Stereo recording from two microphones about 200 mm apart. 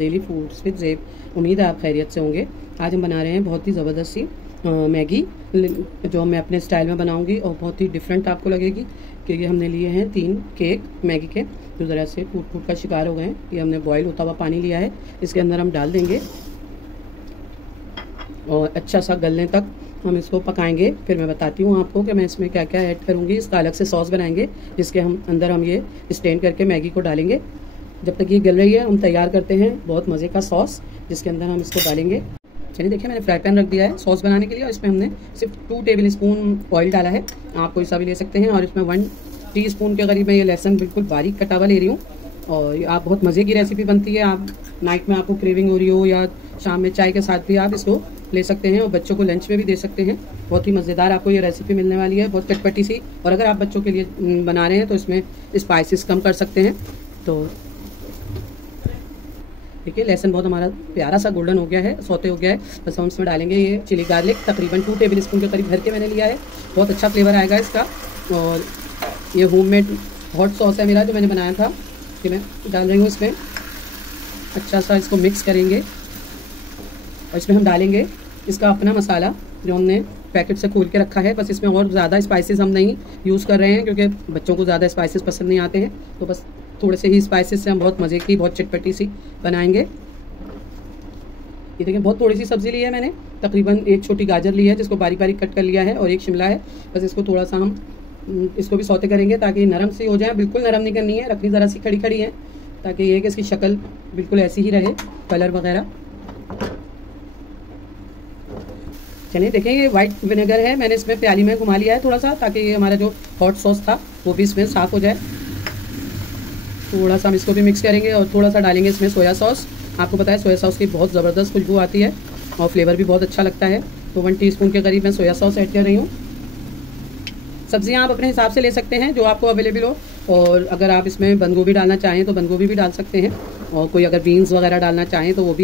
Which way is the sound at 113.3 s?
50° left (ahead or behind).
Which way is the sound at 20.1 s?
35° left (ahead or behind).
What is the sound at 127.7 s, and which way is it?
Speech, 45° left (ahead or behind).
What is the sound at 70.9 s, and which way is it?
Speech, 55° left (ahead or behind).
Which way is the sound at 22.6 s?
50° left (ahead or behind).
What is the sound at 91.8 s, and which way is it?
Speech, 50° left (ahead or behind).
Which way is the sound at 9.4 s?
40° left (ahead or behind).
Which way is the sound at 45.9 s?
55° left (ahead or behind).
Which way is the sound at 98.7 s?
55° left (ahead or behind).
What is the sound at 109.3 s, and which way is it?
Speech, 45° left (ahead or behind).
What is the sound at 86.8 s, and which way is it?
Speech, 55° left (ahead or behind).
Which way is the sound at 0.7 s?
35° left (ahead or behind).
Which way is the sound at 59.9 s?
55° left (ahead or behind).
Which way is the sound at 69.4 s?
55° left (ahead or behind).